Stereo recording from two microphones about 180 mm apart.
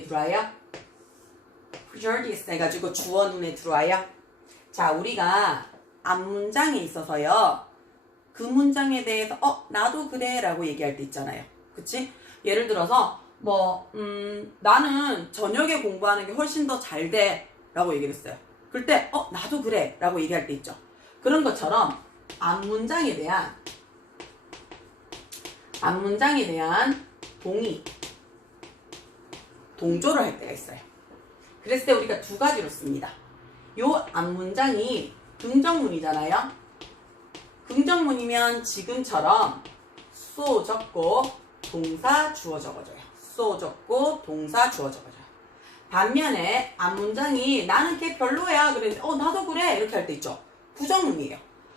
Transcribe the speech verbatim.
들어와요? prejudice 해가지고 주어 눈에 들어와요? 자, 우리가 앞문장에 있어서요. 그 문장에 대해서 어 나도 그래 라고 얘기할 때 있잖아요. 그치? 예를 들어서 뭐 음, 나는 저녁에 공부하는 게 훨씬 더 잘 돼 라고 얘기를 했어요. 그럴 때 어 나도 그래 라고 얘기할 때 있죠. 그런 것처럼 앞문장에 대한 앞문장에 대한 동의 동조를 할 때가 있어요. 그랬을 때 우리가 두 가지로 씁니다. 요 앞문장이 긍정문이잖아요. 긍정문이면 지금처럼 so 적고 동사 주어 적어줘요. so 적고 동사 주어 적어줘요. 반면에 앞문장이 나는 걔 별로야 그랬는데 어 나도 그래 이렇게 할 때 있죠. 부정문이에요.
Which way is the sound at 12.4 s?
10° left (ahead or behind).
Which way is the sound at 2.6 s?
20° left (ahead or behind).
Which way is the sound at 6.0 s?
10° left (ahead or behind).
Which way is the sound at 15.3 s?
10° left (ahead or behind).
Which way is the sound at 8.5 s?
10° left (ahead or behind).